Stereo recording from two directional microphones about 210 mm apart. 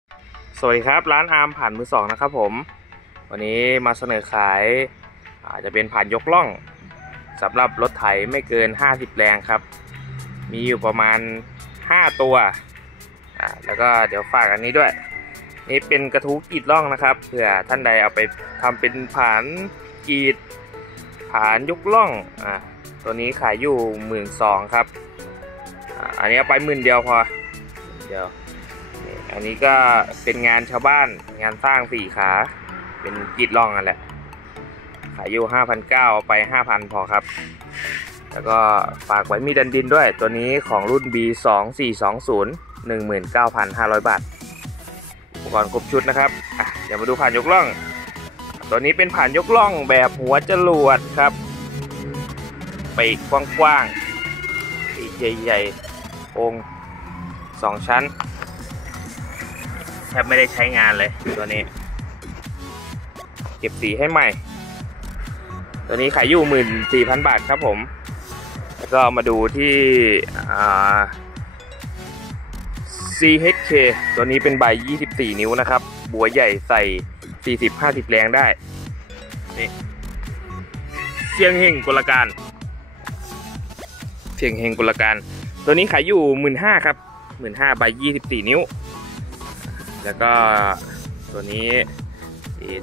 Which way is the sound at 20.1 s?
55° right (ahead or behind).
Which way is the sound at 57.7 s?
5° right (ahead or behind).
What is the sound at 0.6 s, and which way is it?
Speech, 20° right (ahead or behind).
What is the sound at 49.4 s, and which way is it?
Speech, 15° right (ahead or behind).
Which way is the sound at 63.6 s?
5° right (ahead or behind).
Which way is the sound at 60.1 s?
Centre (ahead or behind).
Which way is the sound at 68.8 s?
Centre (ahead or behind).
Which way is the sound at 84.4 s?
5° right (ahead or behind).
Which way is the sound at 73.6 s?
15° right (ahead or behind).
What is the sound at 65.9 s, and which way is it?
Speech, 30° right (ahead or behind).